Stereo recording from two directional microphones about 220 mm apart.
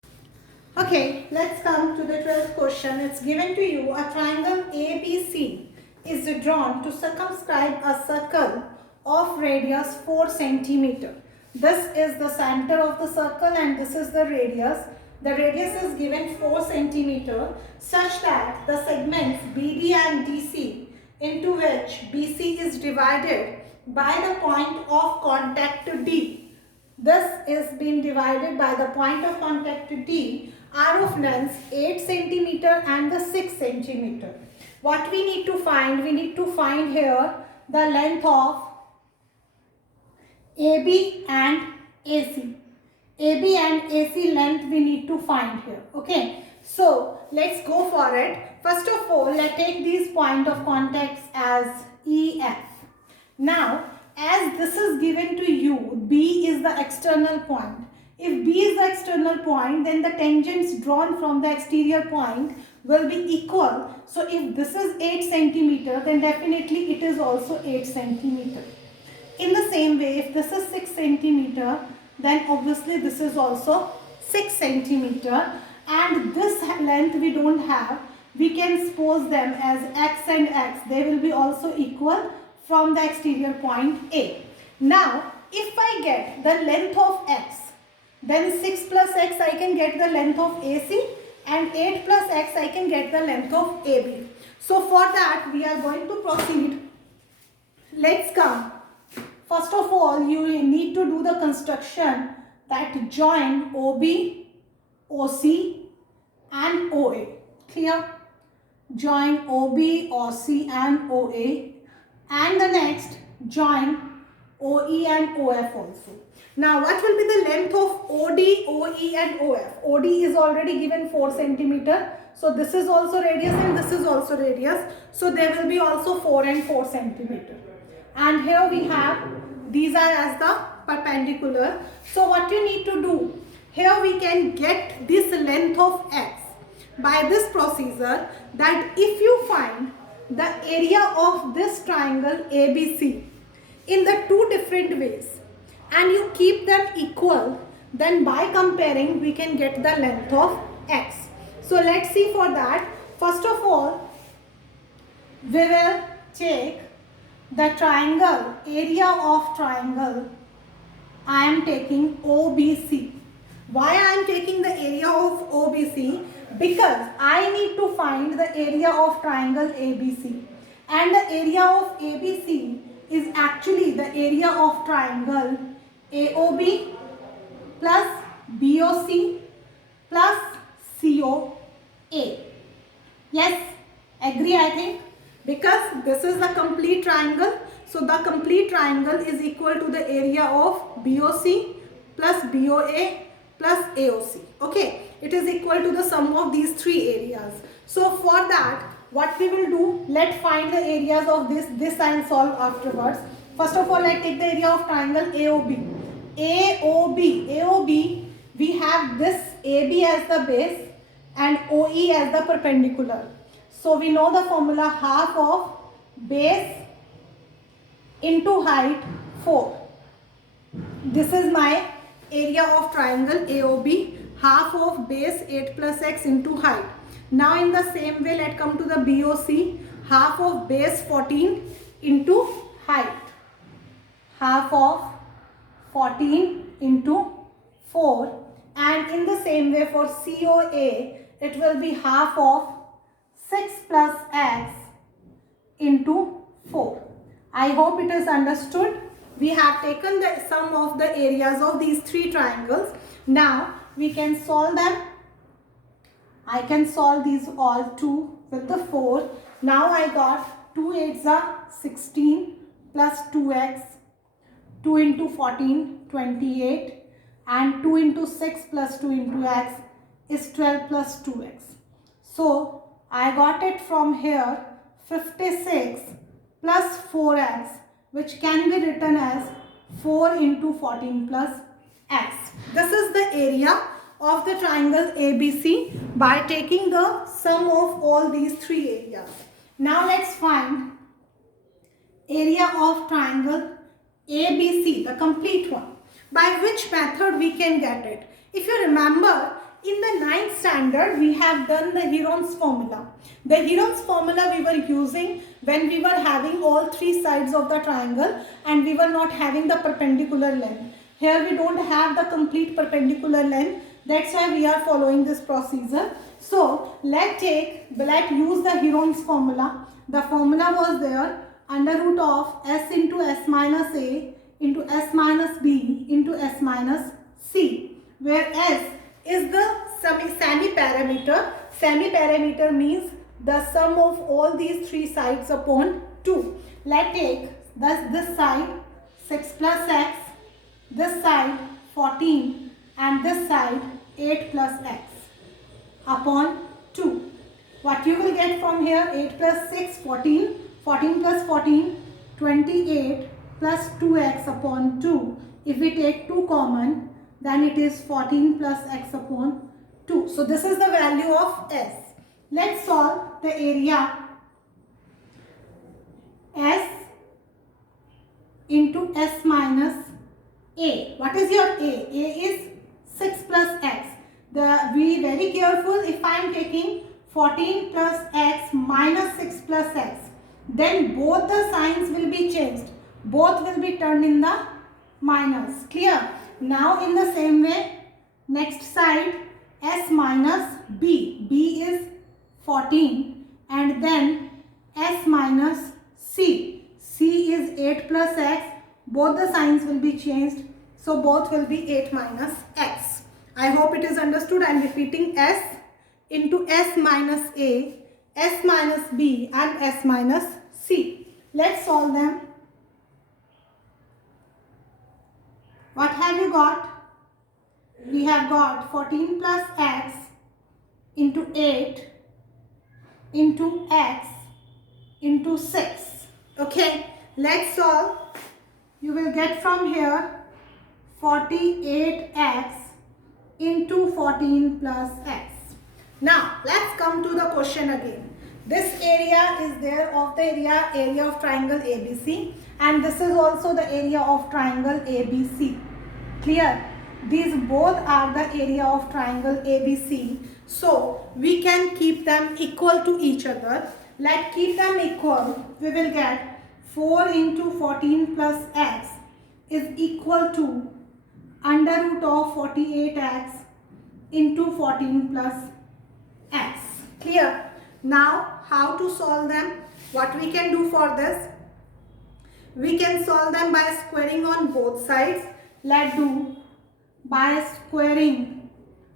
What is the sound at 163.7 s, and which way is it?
A woman's voice, 35° left (ahead or behind).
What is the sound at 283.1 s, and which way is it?
A woman's voice, 50° left (ahead or behind).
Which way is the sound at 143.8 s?
35° left (ahead or behind).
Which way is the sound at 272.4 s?
25° left (ahead or behind).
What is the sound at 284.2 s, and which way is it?
A woman's voice, 35° left (ahead or behind).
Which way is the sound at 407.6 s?
45° left (ahead or behind).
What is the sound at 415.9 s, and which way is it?
A woman's voice, 20° left (ahead or behind).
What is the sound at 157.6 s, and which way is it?
A woman's voice, 20° left (ahead or behind).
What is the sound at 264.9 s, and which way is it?
A woman's voice, 20° left (ahead or behind).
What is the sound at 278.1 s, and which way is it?
A woman's voice, 20° left (ahead or behind).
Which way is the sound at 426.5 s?
45° left (ahead or behind).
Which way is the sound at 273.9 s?
20° left (ahead or behind).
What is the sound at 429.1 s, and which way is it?
A woman's voice, 10° left (ahead or behind).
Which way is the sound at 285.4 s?
Centre (ahead or behind).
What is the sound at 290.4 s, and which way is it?
A woman's voice, 30° left (ahead or behind).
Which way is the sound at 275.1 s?
20° left (ahead or behind).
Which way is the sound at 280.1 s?
20° left (ahead or behind).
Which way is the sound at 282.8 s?
40° left (ahead or behind).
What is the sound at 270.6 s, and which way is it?
A woman's voice, 20° left (ahead or behind).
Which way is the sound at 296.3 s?
55° left (ahead or behind).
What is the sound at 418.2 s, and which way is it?
A woman's voice, 20° left (ahead or behind).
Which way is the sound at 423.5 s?
20° left (ahead or behind).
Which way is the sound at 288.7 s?
55° left (ahead or behind).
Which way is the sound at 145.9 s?
40° left (ahead or behind).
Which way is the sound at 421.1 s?
20° left (ahead or behind).